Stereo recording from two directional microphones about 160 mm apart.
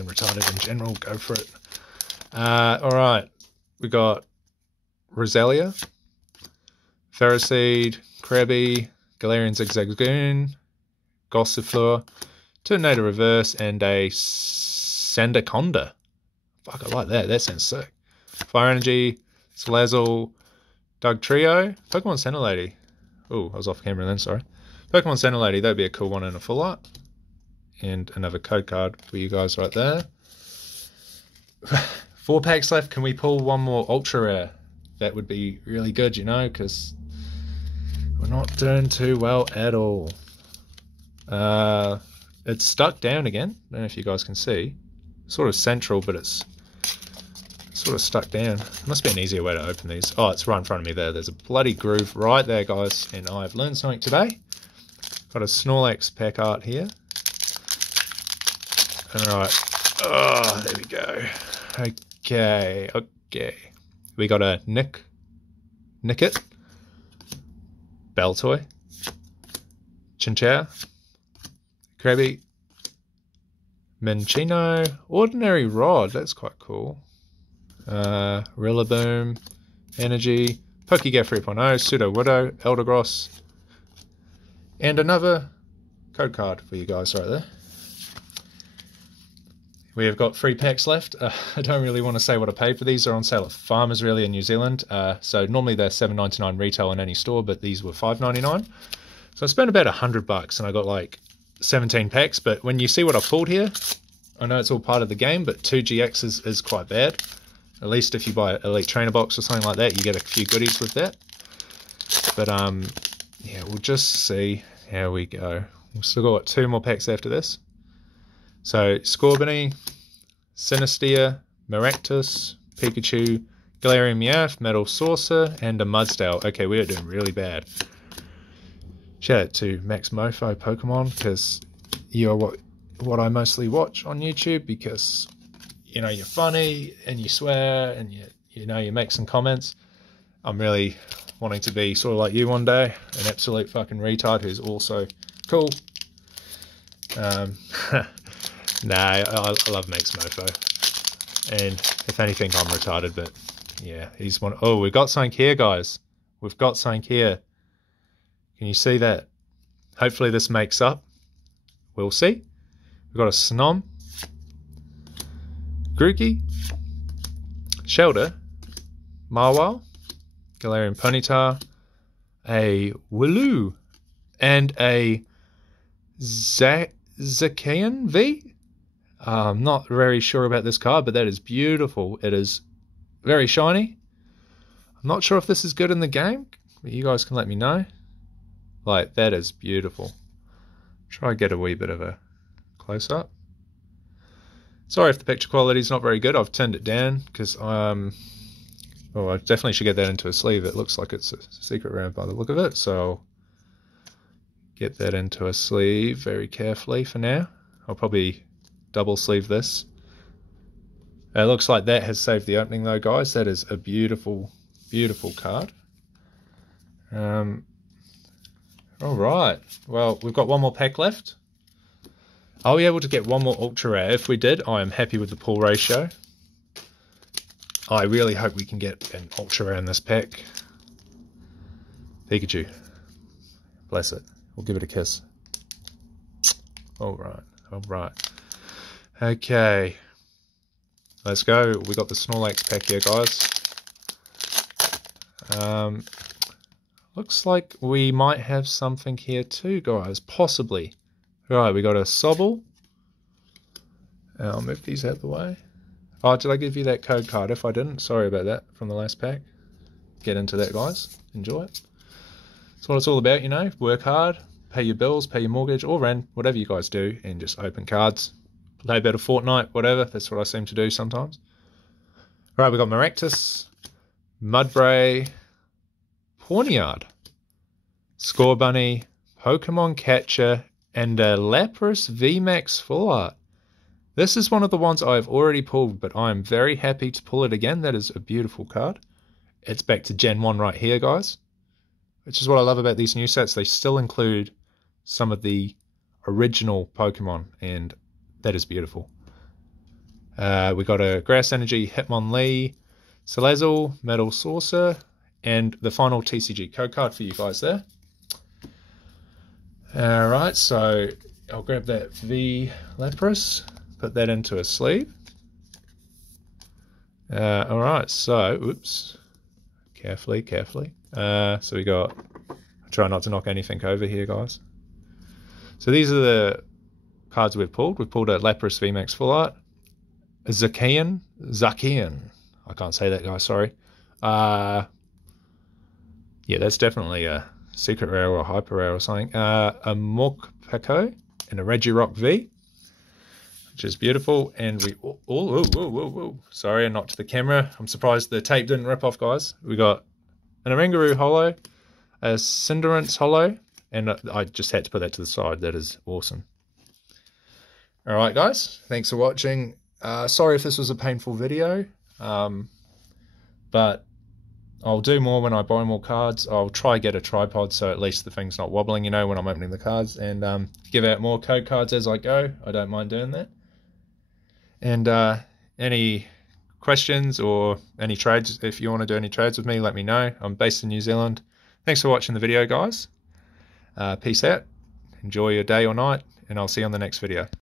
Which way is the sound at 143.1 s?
5° left (ahead or behind).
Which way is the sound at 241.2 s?
10° left (ahead or behind).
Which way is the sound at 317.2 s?
Centre (ahead or behind).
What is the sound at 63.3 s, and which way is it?
Speech, 5° right (ahead or behind).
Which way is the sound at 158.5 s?
20° left (ahead or behind).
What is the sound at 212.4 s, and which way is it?
Speech, 20° left (ahead or behind).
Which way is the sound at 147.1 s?
10° left (ahead or behind).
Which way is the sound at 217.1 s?
10° right (ahead or behind).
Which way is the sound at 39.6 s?
20° right (ahead or behind).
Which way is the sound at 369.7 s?
25° right (ahead or behind).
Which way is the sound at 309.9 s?
25° left (ahead or behind).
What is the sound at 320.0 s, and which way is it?
Speech, 10° left (ahead or behind).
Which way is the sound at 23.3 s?
5° left (ahead or behind).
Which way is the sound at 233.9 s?
20° right (ahead or behind).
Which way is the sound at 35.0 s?
30° left (ahead or behind).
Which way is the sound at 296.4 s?
20° left (ahead or behind).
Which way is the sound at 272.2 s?
15° left (ahead or behind).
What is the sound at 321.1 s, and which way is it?
Speech, 5° right (ahead or behind).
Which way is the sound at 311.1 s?
35° left (ahead or behind).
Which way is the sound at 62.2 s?
15° left (ahead or behind).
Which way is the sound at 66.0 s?
5° left (ahead or behind).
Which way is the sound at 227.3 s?
10° left (ahead or behind).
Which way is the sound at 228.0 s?
10° left (ahead or behind).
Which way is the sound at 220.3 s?
10° right (ahead or behind).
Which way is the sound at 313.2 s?
5° right (ahead or behind).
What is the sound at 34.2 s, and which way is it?
Speech, 25° left (ahead or behind).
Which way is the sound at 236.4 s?
30° right (ahead or behind).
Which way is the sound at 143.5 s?
35° left (ahead or behind).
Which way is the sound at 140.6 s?
5° left (ahead or behind).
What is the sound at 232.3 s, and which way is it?
Speech, 5° left (ahead or behind).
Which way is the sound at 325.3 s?
5° left (ahead or behind).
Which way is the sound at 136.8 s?
30° left (ahead or behind).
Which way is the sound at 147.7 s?
Centre (ahead or behind).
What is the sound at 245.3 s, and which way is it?
Crumpling, 5° right (ahead or behind).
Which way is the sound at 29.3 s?
35° left (ahead or behind).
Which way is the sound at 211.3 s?
10° right (ahead or behind).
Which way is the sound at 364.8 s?
30° left (ahead or behind).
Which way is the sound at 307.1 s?
20° left (ahead or behind).